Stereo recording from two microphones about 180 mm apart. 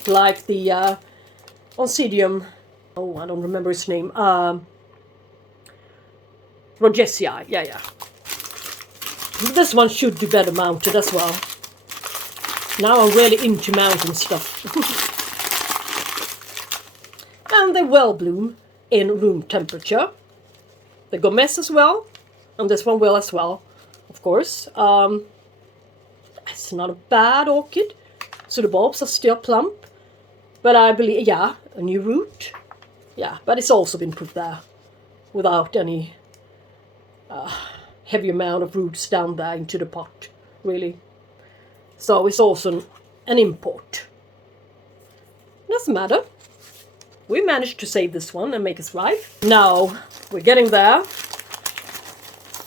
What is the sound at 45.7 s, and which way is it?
A woman's voice, 30° right (ahead or behind).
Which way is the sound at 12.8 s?
35° right (ahead or behind).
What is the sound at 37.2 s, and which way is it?
Speech, 30° right (ahead or behind).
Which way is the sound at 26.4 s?
30° right (ahead or behind).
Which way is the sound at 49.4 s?
25° right (ahead or behind).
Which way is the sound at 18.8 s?
25° right (ahead or behind).